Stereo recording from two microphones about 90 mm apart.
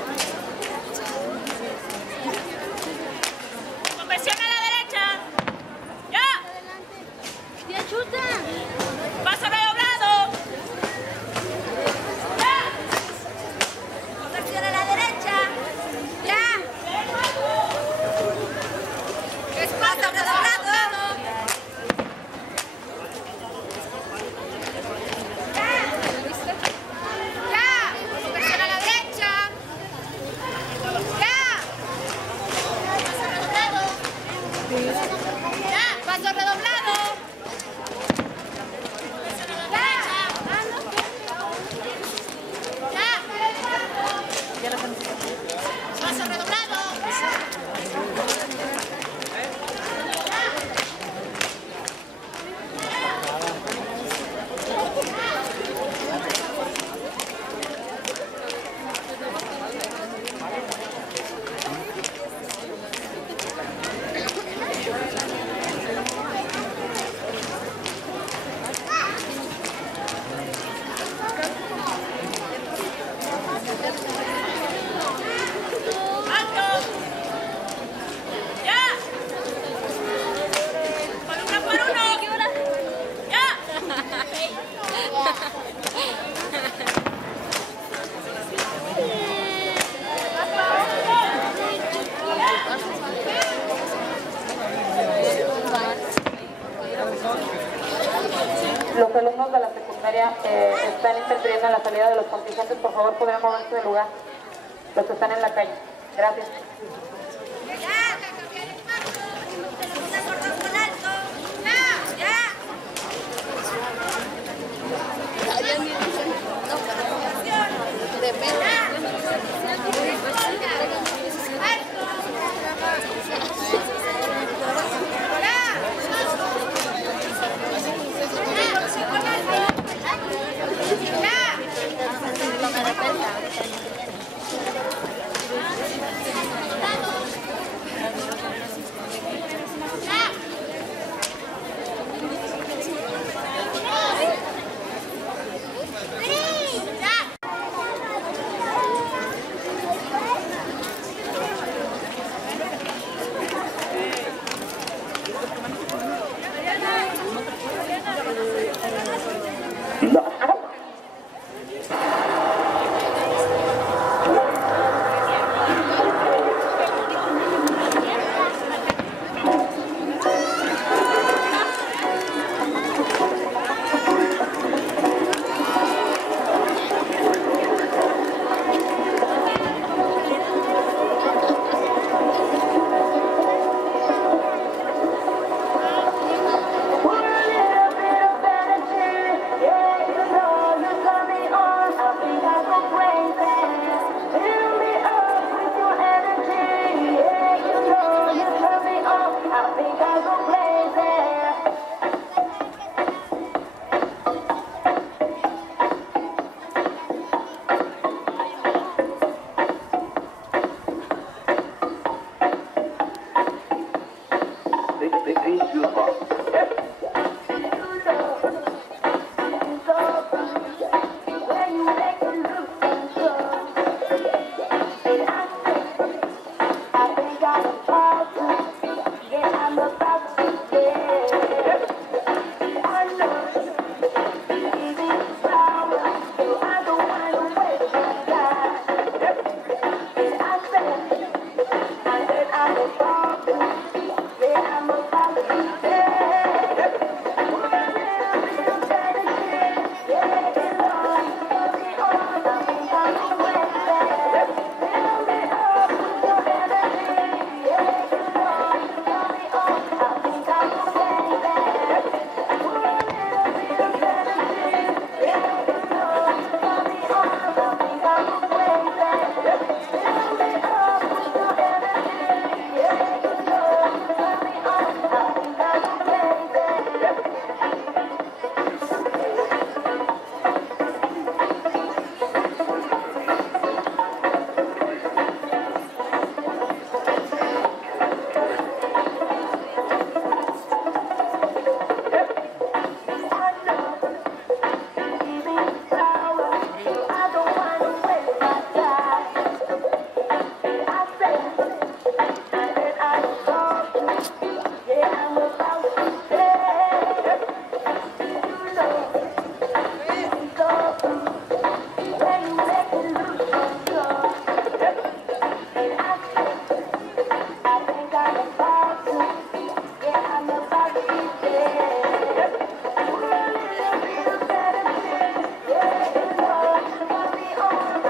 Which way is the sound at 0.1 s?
Centre (ahead or behind).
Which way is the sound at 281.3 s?
10° right (ahead or behind).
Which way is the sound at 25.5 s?
Centre (ahead or behind).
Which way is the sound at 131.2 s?
Centre (ahead or behind).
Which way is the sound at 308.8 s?
20° right (ahead or behind).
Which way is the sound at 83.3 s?
Centre (ahead or behind).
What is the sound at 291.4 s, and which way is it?
Music, 15° right (ahead or behind).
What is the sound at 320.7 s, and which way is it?
Music, 10° right (ahead or behind).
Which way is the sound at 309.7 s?
10° right (ahead or behind).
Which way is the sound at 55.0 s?
Centre (ahead or behind).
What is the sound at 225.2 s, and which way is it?
Music, 20° right (ahead or behind).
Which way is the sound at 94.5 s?
5° left (ahead or behind).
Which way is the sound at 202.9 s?
15° right (ahead or behind).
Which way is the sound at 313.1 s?
15° right (ahead or behind).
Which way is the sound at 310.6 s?
15° right (ahead or behind).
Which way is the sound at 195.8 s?
15° right (ahead or behind).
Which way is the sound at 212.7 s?
15° right (ahead or behind).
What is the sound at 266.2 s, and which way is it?
Music, 15° right (ahead or behind).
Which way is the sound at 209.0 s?
15° right (ahead or behind).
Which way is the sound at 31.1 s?
5° right (ahead or behind).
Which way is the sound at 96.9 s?
15° left (ahead or behind).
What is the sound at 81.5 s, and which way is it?
Chatter, centre (ahead or behind).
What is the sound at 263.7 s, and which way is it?
Music, 15° right (ahead or behind).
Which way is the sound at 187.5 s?
20° right (ahead or behind).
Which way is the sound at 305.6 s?
20° right (ahead or behind).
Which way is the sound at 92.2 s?
5° right (ahead or behind).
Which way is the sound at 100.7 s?
Centre (ahead or behind).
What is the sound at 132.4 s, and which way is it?
Chatter, centre (ahead or behind).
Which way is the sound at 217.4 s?
20° right (ahead or behind).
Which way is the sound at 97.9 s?
5° left (ahead or behind).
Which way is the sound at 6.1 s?
Centre (ahead or behind).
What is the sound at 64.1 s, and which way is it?
Chatter, 5° left (ahead or behind).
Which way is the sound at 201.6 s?
15° right (ahead or behind).